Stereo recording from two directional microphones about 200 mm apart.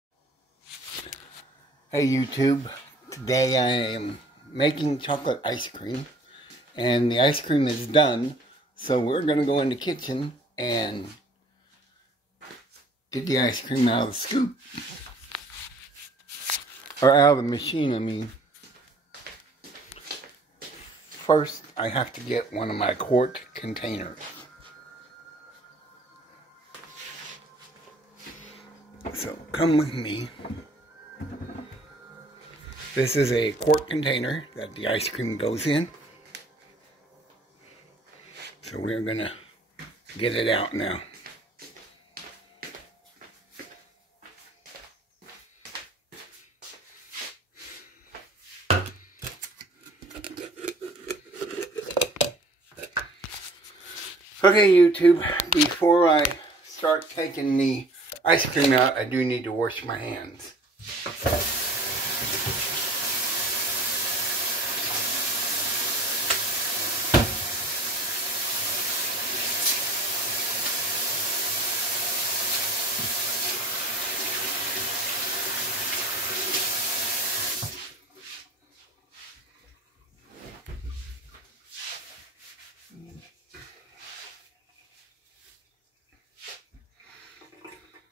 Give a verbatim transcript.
Hey YouTube, today I am making chocolate ice cream and the ice cream is done, so we're going to go in the kitchen and get the ice cream out of the scoop, or out of the machine I mean. First I have to get one of my quart containers. So come with me. This is a quart container that the ice cream goes in. So we're going to get it out now. Okay YouTube, before I start taking the ice cream out, I do need to wash my hands.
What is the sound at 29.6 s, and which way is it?
Speech, 25° left (ahead or behind).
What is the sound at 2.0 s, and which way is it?
Speech, 15° left (ahead or behind).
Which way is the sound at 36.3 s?
60° right (ahead or behind).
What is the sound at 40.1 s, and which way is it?
Speech, 25° left (ahead or behind).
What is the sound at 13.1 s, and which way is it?
Speech, 20° left (ahead or behind).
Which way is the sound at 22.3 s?
30° left (ahead or behind).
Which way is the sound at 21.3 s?
25° left (ahead or behind).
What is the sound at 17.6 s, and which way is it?
Speech, 25° left (ahead or behind).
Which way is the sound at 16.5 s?
20° left (ahead or behind).